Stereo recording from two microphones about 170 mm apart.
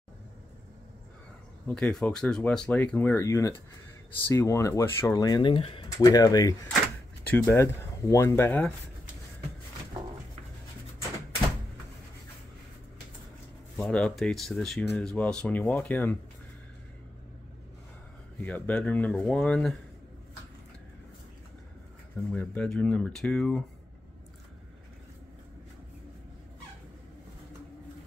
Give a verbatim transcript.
Okay folks, there's Westlake, and we're at Unit C one at West Shore Landing. We have a two bed, one bath. A lot of updates to this unit as well. So when you walk in, you got bedroom number one, then we have bedroom number two,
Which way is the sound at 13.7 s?
Centre (ahead or behind).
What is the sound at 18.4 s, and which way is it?
Speech, 10° left (ahead or behind).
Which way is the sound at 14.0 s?
5° left (ahead or behind).